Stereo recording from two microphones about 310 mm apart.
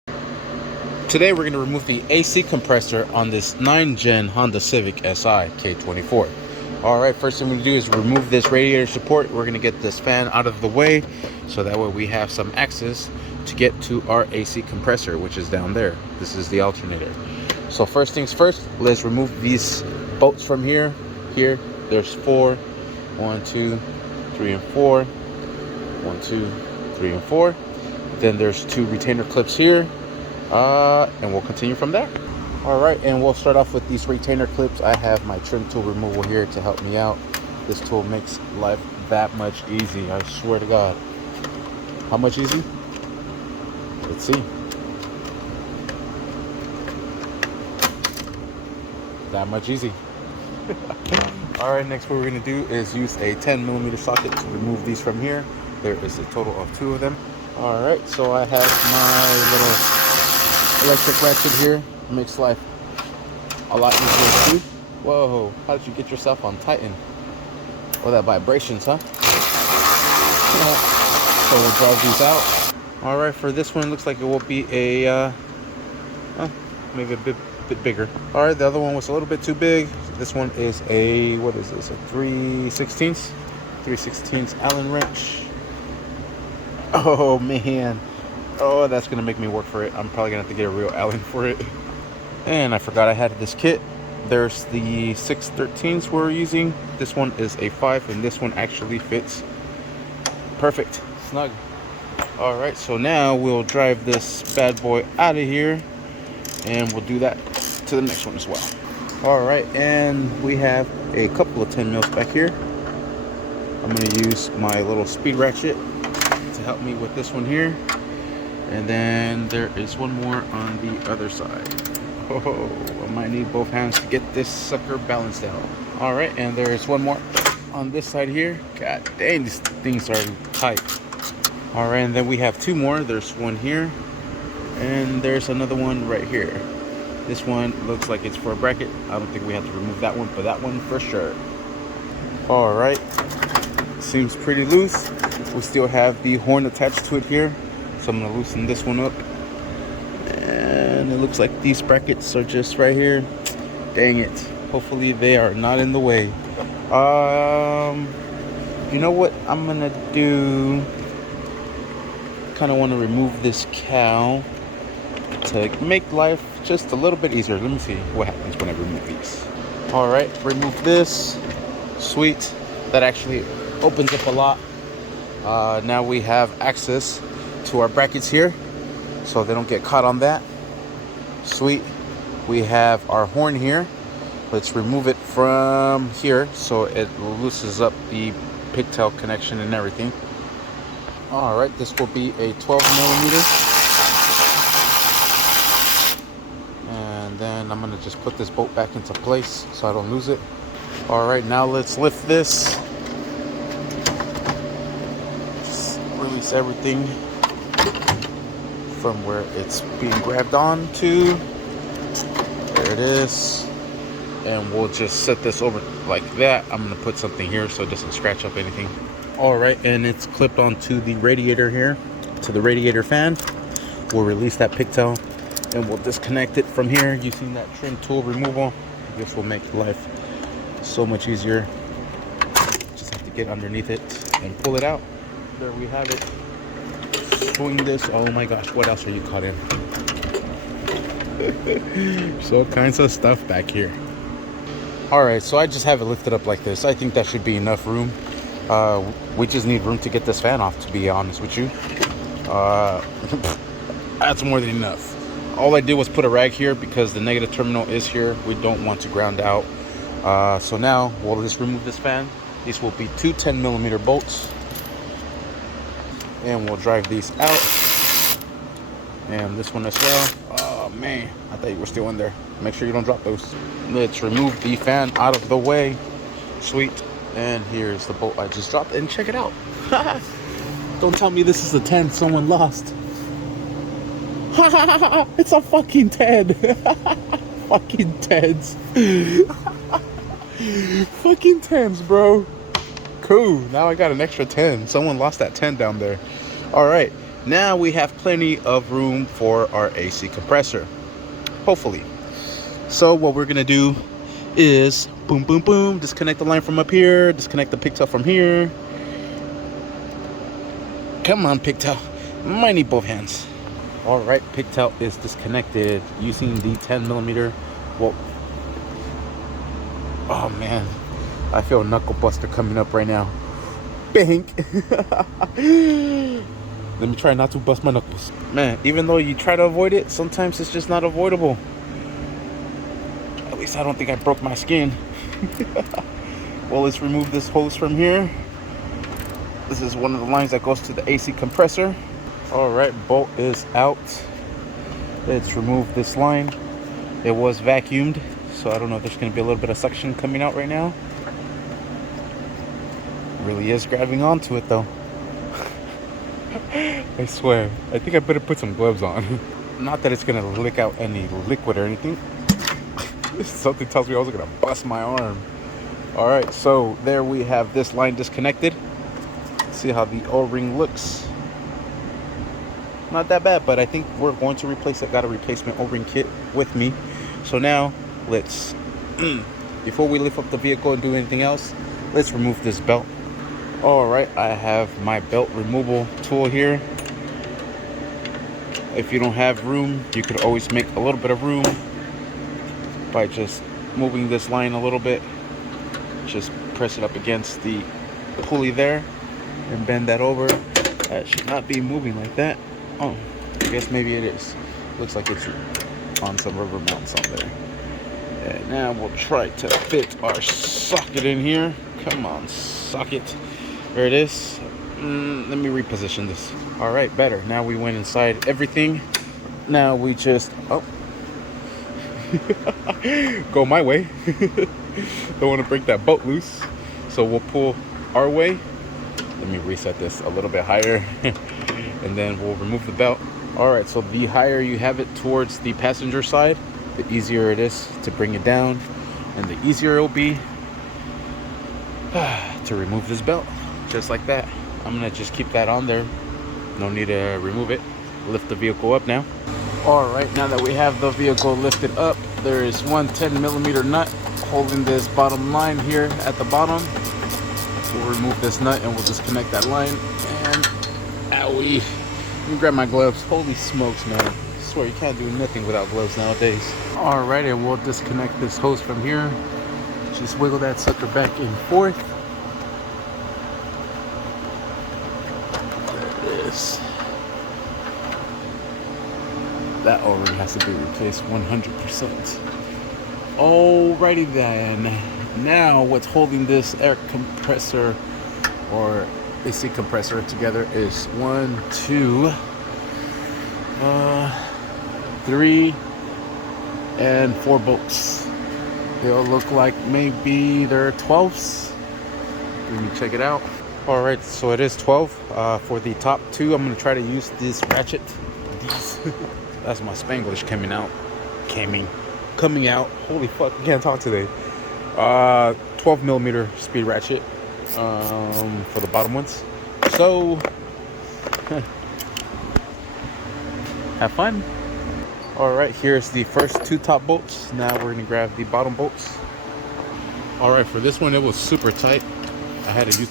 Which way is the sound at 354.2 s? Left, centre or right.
Centre.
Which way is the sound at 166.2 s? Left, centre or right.
Centre.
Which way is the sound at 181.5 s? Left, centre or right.
Centre.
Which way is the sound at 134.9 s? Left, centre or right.
Centre.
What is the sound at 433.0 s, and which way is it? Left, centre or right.
Speech, centre.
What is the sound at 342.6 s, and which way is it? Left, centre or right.
Speech, centre.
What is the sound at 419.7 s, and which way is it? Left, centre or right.
Speech, centre.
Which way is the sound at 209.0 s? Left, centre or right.
Centre.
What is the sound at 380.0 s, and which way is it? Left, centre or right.
Speech, centre.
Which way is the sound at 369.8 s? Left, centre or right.
Centre.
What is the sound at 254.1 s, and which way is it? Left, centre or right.
Speech, centre.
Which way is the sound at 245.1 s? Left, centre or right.
Centre.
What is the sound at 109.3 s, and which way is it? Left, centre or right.
Speech, centre.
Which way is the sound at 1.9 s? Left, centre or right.
Centre.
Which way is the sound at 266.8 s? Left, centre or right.
Centre.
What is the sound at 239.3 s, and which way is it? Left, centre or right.
Speech, centre.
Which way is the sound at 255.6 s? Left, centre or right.
Centre.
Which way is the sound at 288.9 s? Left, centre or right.
Centre.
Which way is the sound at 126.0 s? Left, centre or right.
Centre.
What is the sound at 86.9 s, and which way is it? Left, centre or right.
Speech, centre.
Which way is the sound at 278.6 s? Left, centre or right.
Centre.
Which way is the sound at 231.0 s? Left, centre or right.
Centre.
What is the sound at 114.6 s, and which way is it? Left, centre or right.
Speech, centre.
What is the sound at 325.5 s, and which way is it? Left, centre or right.
Speech, centre.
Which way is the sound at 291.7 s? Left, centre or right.
Centre.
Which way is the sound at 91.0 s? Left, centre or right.
Centre.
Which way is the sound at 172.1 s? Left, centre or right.
Centre.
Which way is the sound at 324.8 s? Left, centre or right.
Right.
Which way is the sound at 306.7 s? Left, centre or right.
Right.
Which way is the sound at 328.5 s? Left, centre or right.
Centre.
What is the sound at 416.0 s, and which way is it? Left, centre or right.
Speech, centre.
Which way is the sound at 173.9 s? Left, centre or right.
Centre.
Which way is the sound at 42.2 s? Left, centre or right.
Centre.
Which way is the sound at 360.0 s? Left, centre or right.
Centre.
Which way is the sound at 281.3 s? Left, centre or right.
Centre.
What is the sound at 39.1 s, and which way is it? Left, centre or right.
Speech, centre.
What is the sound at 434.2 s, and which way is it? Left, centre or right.
Speech, centre.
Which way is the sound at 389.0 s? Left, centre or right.
Centre.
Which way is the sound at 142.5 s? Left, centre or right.
Centre.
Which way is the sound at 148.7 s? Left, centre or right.
Centre.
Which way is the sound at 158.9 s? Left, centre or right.
Centre.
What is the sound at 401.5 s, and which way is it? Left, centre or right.
Speech, centre.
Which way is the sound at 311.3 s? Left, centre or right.
Right.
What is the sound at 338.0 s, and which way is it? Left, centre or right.
Speech, right.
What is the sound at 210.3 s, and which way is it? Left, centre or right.
Speech, centre.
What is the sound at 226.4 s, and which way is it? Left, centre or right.
Speech, centre.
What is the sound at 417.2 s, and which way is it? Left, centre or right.
Speech, centre.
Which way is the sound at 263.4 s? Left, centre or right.
Centre.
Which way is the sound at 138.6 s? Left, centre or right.
Centre.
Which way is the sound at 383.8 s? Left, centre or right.
Centre.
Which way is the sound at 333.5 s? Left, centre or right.
Centre.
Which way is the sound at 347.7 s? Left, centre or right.
Centre.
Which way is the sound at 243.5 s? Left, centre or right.
Left.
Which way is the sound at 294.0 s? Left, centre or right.
Centre.